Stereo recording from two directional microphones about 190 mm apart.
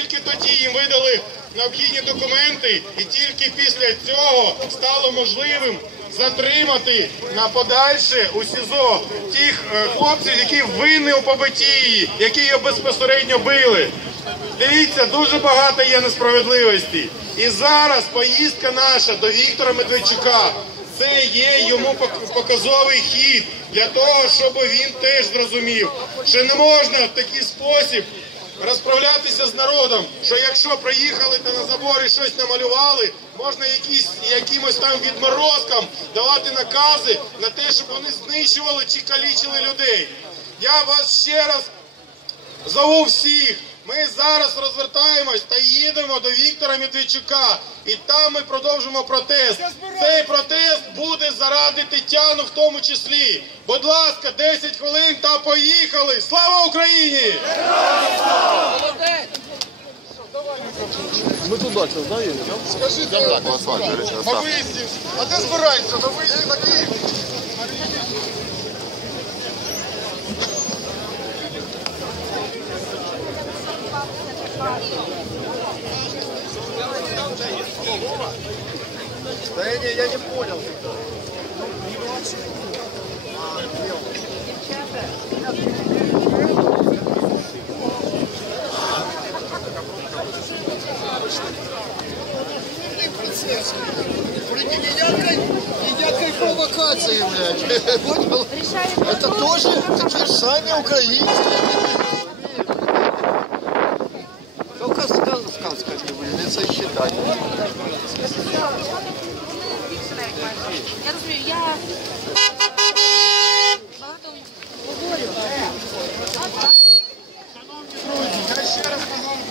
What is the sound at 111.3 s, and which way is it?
Speech, 10° left (ahead or behind).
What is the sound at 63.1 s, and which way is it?
Speech, 40° right (ahead or behind).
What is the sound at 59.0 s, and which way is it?
Chop, 40° right (ahead or behind).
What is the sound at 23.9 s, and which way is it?
A man's voice, 50° left (ahead or behind).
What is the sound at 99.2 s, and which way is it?
Speech, 20° right (ahead or behind).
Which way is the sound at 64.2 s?
Centre (ahead or behind).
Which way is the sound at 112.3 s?
30° right (ahead or behind).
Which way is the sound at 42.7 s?
15° right (ahead or behind).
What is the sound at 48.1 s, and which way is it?
A man's voice, 20° right (ahead or behind).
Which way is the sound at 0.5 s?
40° right (ahead or behind).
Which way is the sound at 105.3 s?
Centre (ahead or behind).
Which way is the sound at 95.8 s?
40° left (ahead or behind).